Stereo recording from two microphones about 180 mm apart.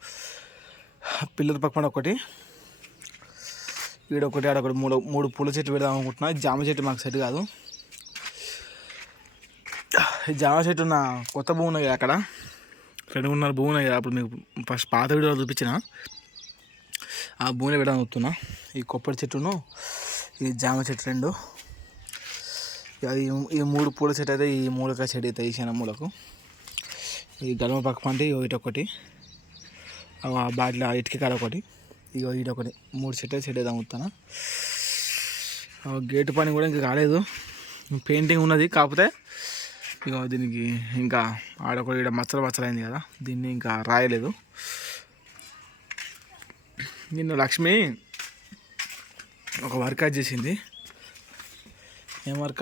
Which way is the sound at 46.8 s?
25° right (ahead or behind).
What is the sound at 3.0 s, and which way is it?
Biting, 20° right (ahead or behind).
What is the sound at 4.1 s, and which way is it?
Speech, 10° right (ahead or behind).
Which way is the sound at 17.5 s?
15° right (ahead or behind).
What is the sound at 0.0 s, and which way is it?
Gasp, 15° right (ahead or behind).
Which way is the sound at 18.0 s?
35° right (ahead or behind).